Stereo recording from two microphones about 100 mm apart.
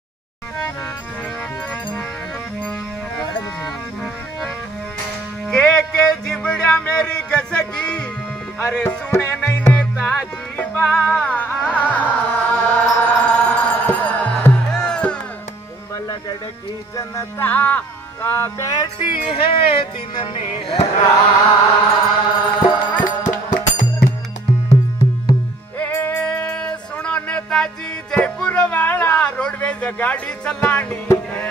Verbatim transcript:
के के जिबड़िया मेरी गसकी अरे सुने नहीं नेताजी कुंभलगढ़ की जनता का बेटी है दिन में ए सुनो नेताजी जयपुर वाला रोडवेज गाड़ी चलानी है।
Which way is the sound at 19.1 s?
65° left (ahead or behind).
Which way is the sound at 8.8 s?
30° left (ahead or behind).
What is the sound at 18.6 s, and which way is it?
Music, 35° left (ahead or behind).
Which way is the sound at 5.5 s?
10° left (ahead or behind).